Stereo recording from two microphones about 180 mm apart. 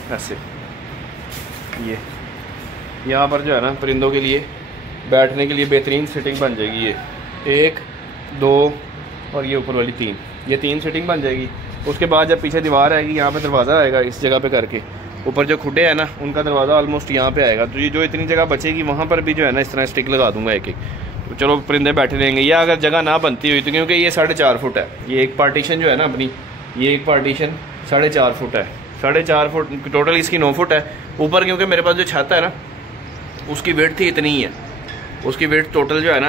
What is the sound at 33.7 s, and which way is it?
Speech, 5° right (ahead or behind).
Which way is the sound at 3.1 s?
15° right (ahead or behind).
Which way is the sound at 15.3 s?
5° right (ahead or behind).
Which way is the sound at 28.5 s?
10° right (ahead or behind).